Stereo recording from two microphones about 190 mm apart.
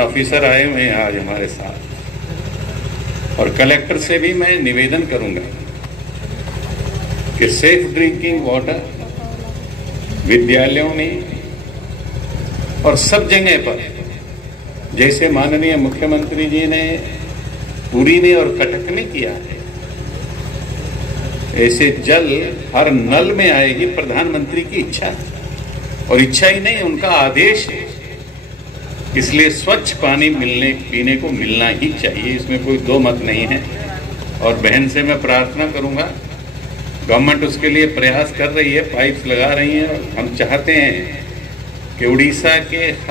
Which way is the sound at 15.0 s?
45° left (ahead or behind).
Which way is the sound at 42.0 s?
50° left (ahead or behind).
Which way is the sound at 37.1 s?
50° left (ahead or behind).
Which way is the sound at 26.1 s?
45° left (ahead or behind).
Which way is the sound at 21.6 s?
45° left (ahead or behind).